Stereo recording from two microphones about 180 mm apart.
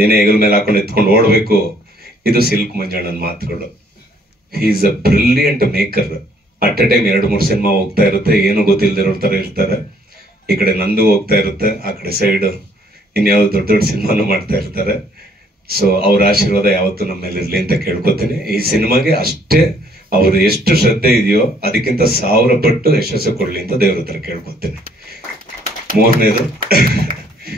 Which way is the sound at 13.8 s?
55° right (ahead or behind).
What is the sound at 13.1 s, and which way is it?
A man's voice, 55° right (ahead or behind).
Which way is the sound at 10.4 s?
60° right (ahead or behind).